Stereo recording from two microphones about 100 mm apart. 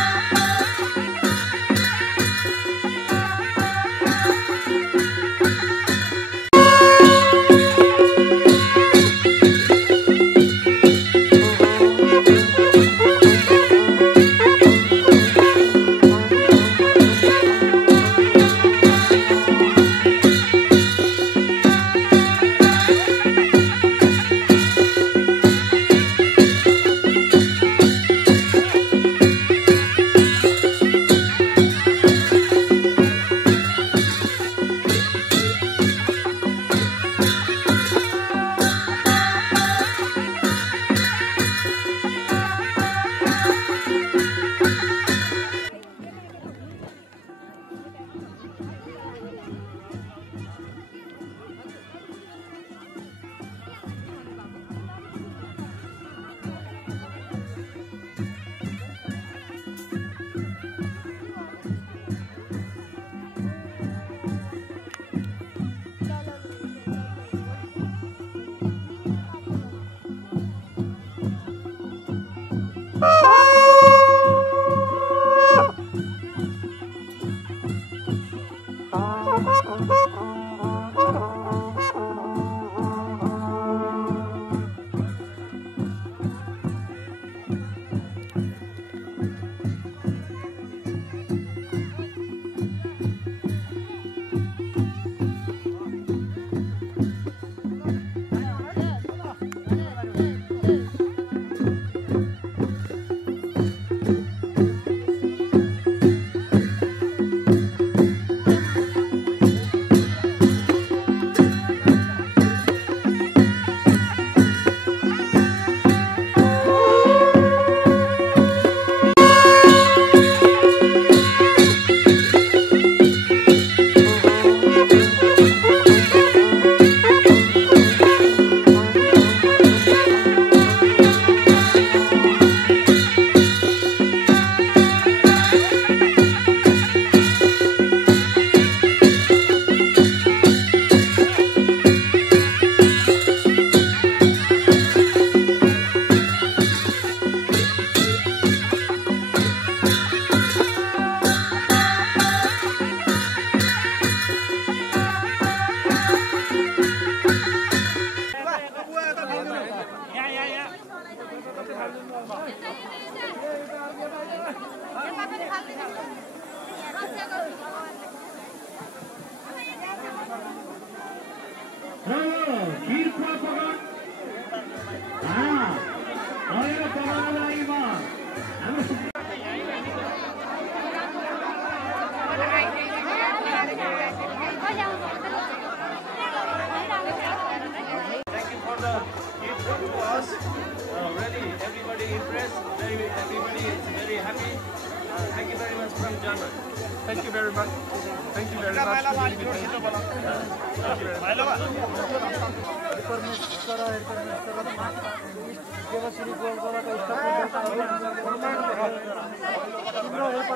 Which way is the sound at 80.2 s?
20° right (ahead or behind).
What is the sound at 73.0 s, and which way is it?
Music, 30° right (ahead or behind).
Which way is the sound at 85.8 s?
20° right (ahead or behind).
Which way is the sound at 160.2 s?
25° right (ahead or behind).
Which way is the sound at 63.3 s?
20° right (ahead or behind).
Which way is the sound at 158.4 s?
35° right (ahead or behind).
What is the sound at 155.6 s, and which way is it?
Music, 5° right (ahead or behind).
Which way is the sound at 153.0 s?
5° left (ahead or behind).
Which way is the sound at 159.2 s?
20° right (ahead or behind).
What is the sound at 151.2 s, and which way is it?
Music, 15° right (ahead or behind).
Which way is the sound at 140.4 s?
50° right (ahead or behind).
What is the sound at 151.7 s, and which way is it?
Music, centre (ahead or behind).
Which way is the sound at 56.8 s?
5° right (ahead or behind).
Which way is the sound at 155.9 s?
15° left (ahead or behind).